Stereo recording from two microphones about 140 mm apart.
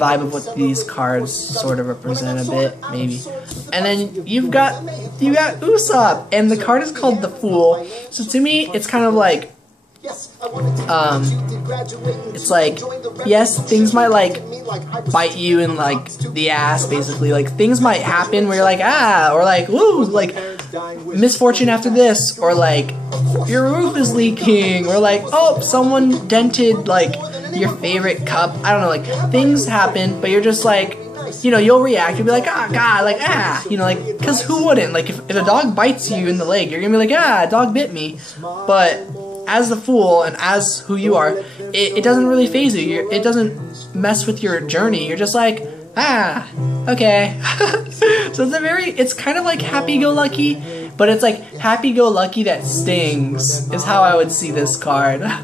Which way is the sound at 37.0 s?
10° left (ahead or behind).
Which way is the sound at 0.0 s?
10° left (ahead or behind).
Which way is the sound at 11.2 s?
30° left (ahead or behind).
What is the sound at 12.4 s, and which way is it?
Speech, 5° left (ahead or behind).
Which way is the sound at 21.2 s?
10° left (ahead or behind).